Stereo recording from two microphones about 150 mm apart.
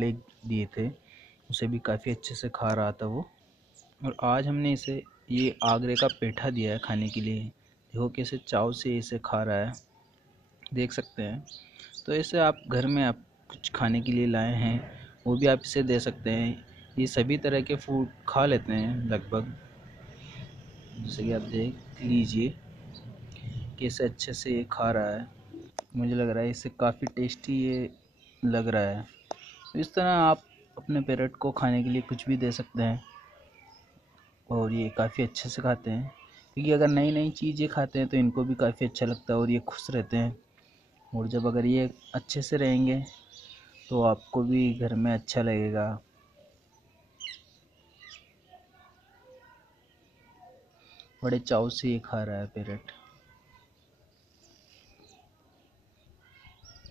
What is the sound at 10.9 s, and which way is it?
Speech, 20° right (ahead or behind).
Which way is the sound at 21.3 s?
20° right (ahead or behind).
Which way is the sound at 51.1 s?
20° right (ahead or behind).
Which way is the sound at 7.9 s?
30° right (ahead or behind).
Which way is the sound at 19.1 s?
20° right (ahead or behind).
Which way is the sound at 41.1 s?
30° right (ahead or behind).